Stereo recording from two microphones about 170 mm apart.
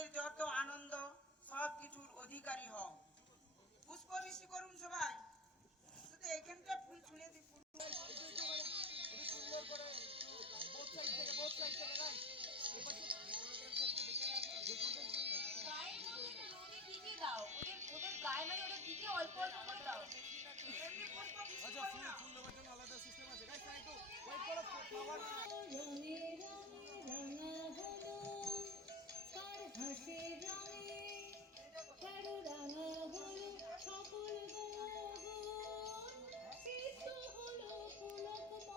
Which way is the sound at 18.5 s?
40° right (ahead or behind).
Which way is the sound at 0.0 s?
10° left (ahead or behind).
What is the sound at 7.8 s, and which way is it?
Music, 35° right (ahead or behind).